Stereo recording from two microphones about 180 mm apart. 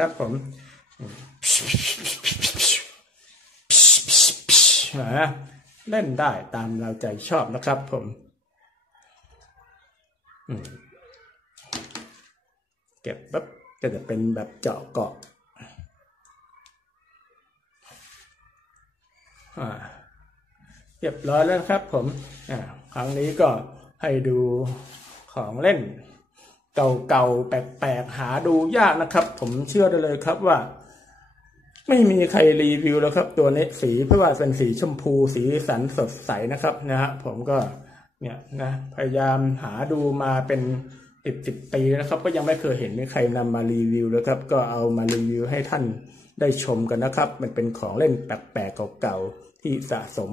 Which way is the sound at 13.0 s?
5° left (ahead or behind).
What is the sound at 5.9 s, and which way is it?
Speech, centre (ahead or behind).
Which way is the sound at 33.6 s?
15° left (ahead or behind).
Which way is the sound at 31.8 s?
10° left (ahead or behind).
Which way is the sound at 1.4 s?
Centre (ahead or behind).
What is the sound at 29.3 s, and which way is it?
Speech, 15° left (ahead or behind).